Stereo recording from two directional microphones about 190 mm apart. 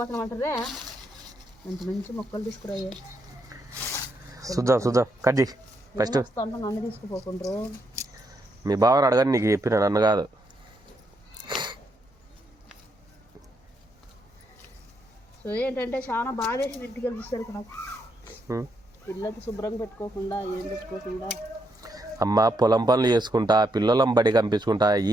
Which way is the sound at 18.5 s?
15° right (ahead or behind).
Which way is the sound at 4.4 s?
15° right (ahead or behind).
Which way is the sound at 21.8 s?
20° right (ahead or behind).